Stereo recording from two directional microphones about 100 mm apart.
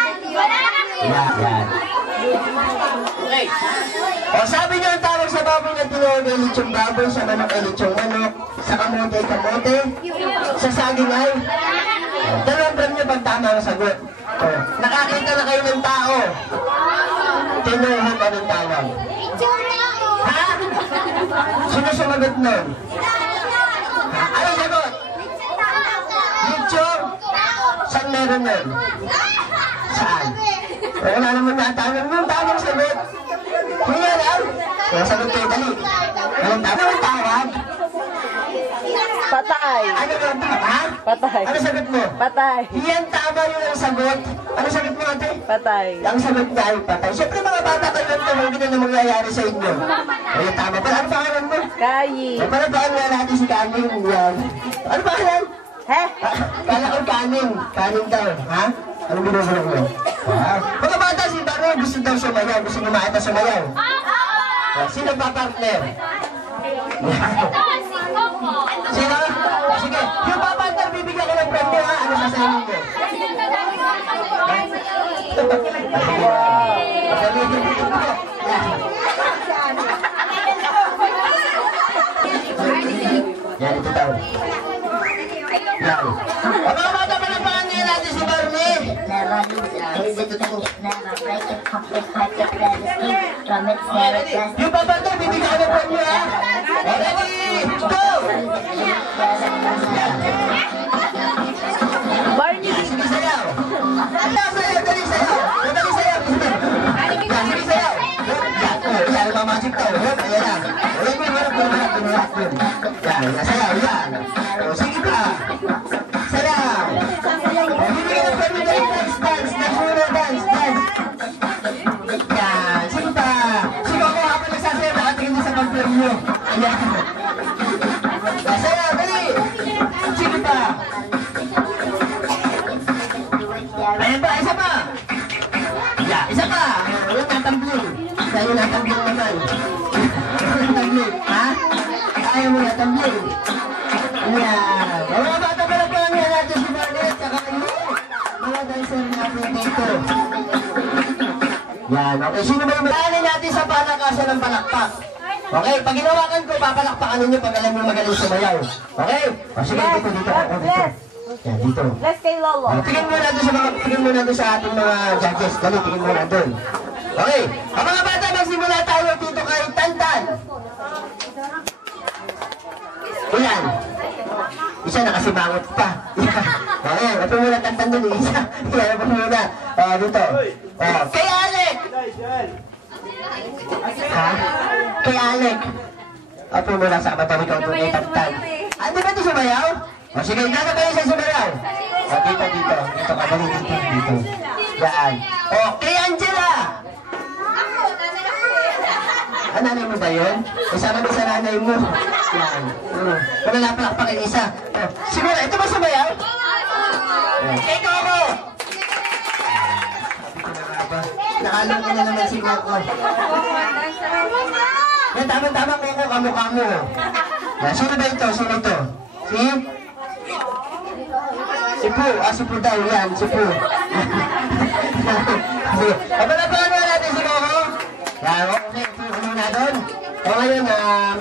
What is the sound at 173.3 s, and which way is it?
Chatter, 10° left (ahead or behind).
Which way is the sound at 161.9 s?
35° right (ahead or behind).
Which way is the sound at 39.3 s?
20° right (ahead or behind).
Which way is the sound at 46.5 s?
5° left (ahead or behind).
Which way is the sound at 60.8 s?
5° left (ahead or behind).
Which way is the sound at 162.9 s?
10° left (ahead or behind).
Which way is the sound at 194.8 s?
10° left (ahead or behind).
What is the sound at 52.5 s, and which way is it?
Speech, 5° left (ahead or behind).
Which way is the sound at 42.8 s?
5° left (ahead or behind).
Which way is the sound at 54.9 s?
Centre (ahead or behind).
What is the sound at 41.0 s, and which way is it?
A woman's voice, 20° right (ahead or behind).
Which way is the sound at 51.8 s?
10° right (ahead or behind).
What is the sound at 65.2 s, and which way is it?
Speech, 5° left (ahead or behind).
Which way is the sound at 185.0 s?
5° left (ahead or behind).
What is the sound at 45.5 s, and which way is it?
A woman's voice, 20° right (ahead or behind).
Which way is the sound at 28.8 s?
35° right (ahead or behind).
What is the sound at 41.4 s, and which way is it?
A man's voice, 5° left (ahead or behind).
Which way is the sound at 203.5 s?
5° left (ahead or behind).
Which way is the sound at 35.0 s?
10° left (ahead or behind).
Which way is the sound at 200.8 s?
5° left (ahead or behind).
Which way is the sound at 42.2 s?
20° right (ahead or behind).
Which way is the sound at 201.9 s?
35° right (ahead or behind).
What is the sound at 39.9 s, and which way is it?
A man's voice, 5° left (ahead or behind).